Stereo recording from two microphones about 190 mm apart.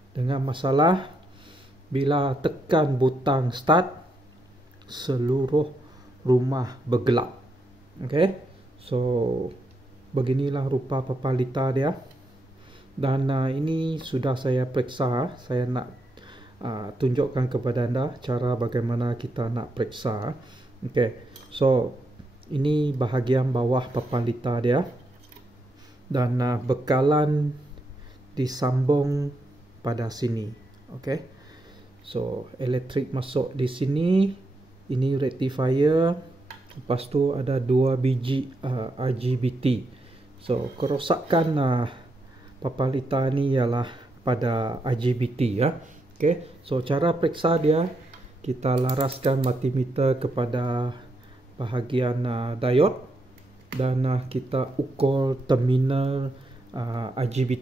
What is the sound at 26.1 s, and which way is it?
Speech, 20° right (ahead or behind).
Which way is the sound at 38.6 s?
25° right (ahead or behind).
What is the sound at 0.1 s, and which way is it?
Speech, 25° right (ahead or behind).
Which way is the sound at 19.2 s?
25° right (ahead or behind).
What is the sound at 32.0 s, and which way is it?
Speech, 25° right (ahead or behind).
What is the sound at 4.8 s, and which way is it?
Speech, 25° right (ahead or behind).